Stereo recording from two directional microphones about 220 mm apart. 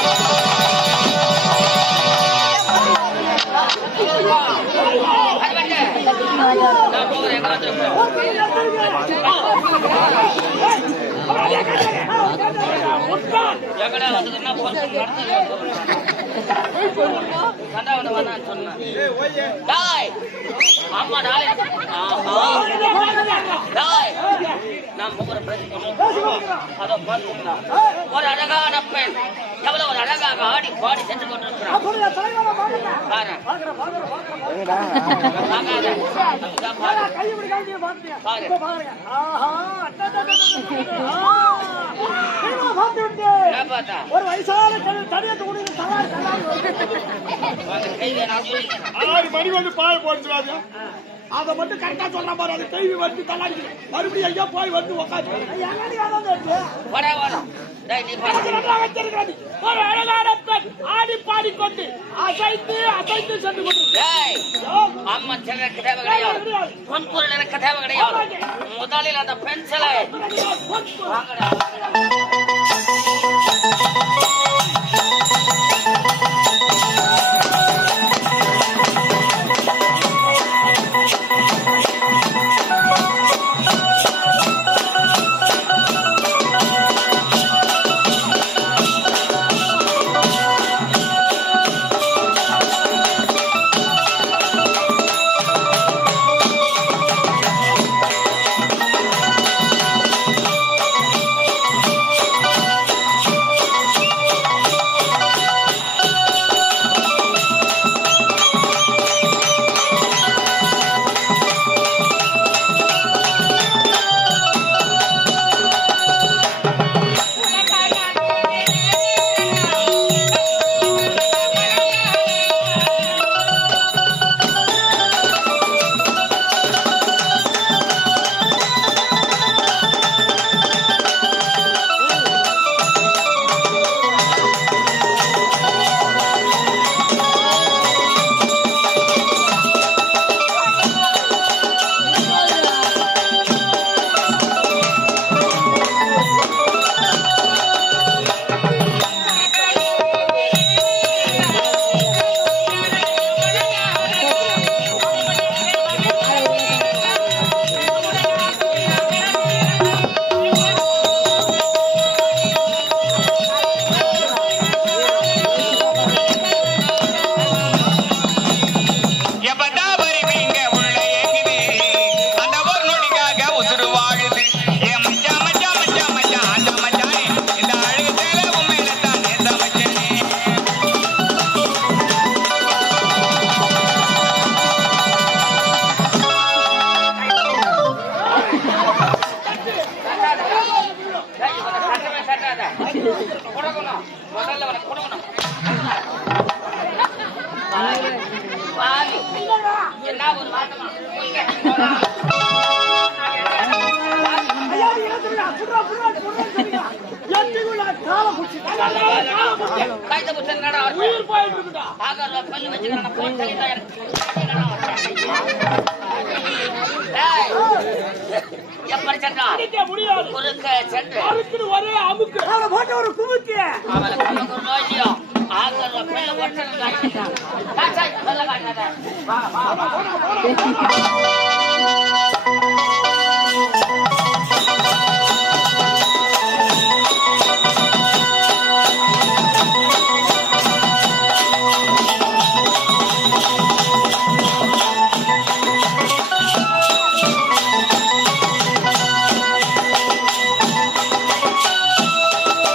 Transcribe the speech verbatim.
ஒரு அழகான பெண் எவ்வளவு ஒரு அழகாக ஆடி பாடி சென்று கொண்டிருக்கிறார். ஒரு வயசான மணி வந்து பாய போடுறாங்க. அதை மட்டும் கரெக்டா சொல்ற மாதிரி அது கேள்வி வந்து தள்ளாடி மறுபடியும் ஐயா போய் வந்து உட்காந்து ஆடி பாடிக்கொண்டு அசைத்து அசைத்து சென்று கொண்டு அம்மன் செல்வதற்கு தேவை கிடையாது, பொன்பொருள் எனக்கு தேவை கிடையாது. முதலில் அந்த பெண் சிலை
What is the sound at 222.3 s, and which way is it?
A man's voice, 10° left (ahead or behind).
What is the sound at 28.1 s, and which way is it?
Speech, centre (ahead or behind).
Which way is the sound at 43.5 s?
Centre (ahead or behind).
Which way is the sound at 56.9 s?
Centre (ahead or behind).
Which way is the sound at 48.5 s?
Centre (ahead or behind).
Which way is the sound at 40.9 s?
10° left (ahead or behind).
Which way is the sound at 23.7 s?
Centre (ahead or behind).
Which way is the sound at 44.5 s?
10° left (ahead or behind).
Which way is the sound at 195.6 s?
Centre (ahead or behind).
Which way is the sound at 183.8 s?
Centre (ahead or behind).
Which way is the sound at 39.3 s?
10° left (ahead or behind).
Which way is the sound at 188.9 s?
Centre (ahead or behind).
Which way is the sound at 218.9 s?
Centre (ahead or behind).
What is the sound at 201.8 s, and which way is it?
Music, centre (ahead or behind).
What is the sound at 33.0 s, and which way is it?
Speech, centre (ahead or behind).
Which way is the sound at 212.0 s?
Centre (ahead or behind).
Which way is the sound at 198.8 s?
5° left (ahead or behind).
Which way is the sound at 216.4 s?
Centre (ahead or behind).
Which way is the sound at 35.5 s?
Centre (ahead or behind).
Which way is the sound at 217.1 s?
5° left (ahead or behind).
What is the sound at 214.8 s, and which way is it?
Music, centre (ahead or behind).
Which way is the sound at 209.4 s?
Centre (ahead or behind).